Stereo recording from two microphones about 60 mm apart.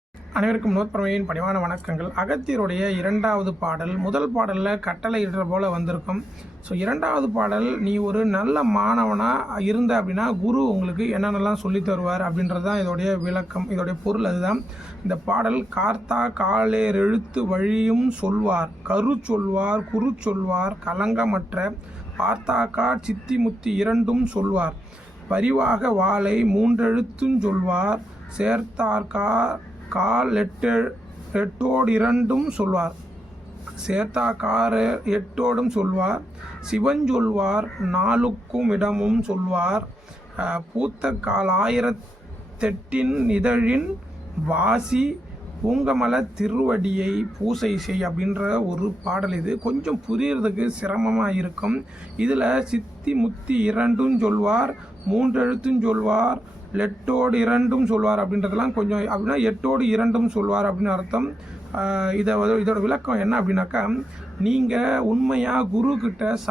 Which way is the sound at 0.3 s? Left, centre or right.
Centre.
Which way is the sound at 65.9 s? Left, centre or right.
Centre.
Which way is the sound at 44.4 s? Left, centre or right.
Centre.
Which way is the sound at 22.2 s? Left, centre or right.
Centre.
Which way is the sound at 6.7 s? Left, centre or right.
Centre.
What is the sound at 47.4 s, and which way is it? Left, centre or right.
Speech, centre.